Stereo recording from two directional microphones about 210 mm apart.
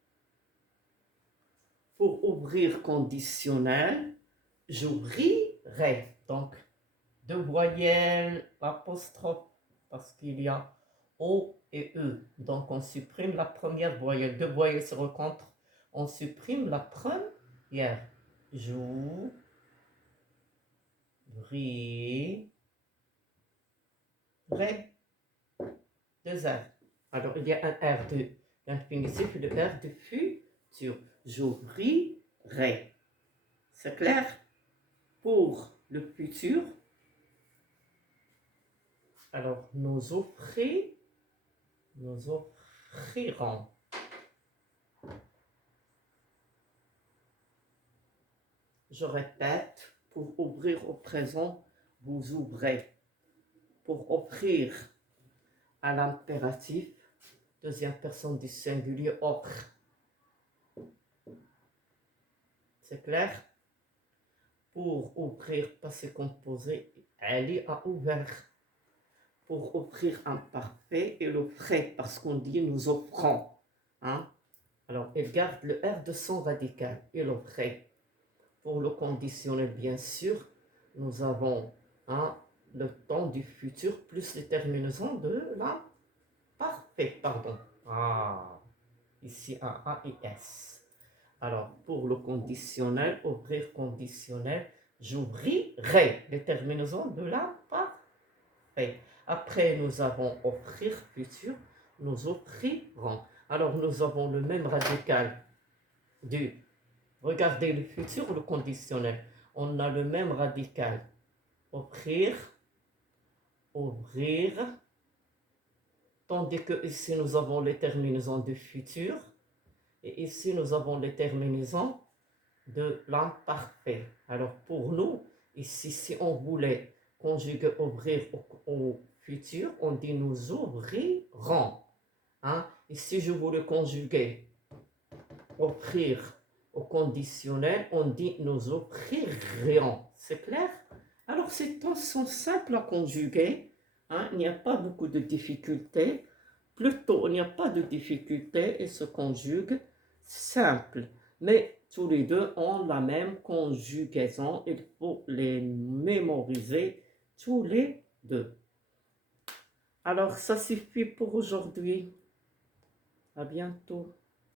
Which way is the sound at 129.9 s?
40° right (ahead or behind).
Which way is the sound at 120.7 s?
40° right (ahead or behind).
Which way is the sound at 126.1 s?
40° right (ahead or behind).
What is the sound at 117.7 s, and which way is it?
Speech, 35° right (ahead or behind).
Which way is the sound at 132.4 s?
40° right (ahead or behind).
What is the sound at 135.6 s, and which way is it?
Speech, 40° right (ahead or behind).